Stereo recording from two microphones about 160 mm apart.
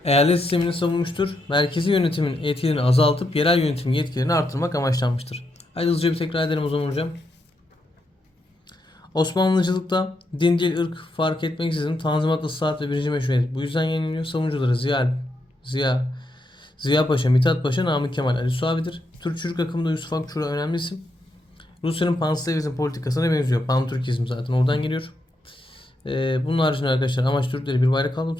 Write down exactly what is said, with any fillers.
Eyalet sistemini savunmuştur. Merkezi yönetimin etkilerini azaltıp yerel yönetimin yetkilerini artırmak amaçlanmıştır. Hadi hızlıca bir tekrar edelim o zaman hocam. Osmanlıcılıkta din, dil, ırk fark etmeksizin Tanzimat, ıslahat ve birinci meşruiyet bu yüzden yeniliyor. Savunucuları Ziya, Ziya, Ziya Paşa, Mithat Paşa, Namık Kemal, Ali Suavi'dir. Türkçülük akımında Yusuf Akçura önemli isim. Rusya'nın Panslavizm politikasına benziyor. Pan-Türkizm zaten oradan geliyor. Ee, bunun haricinde arkadaşlar amaç Türkleri bir bayrak kaldırmak.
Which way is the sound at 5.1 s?
40° left (ahead or behind).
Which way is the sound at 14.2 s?
35° left (ahead or behind).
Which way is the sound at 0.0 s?
40° left (ahead or behind).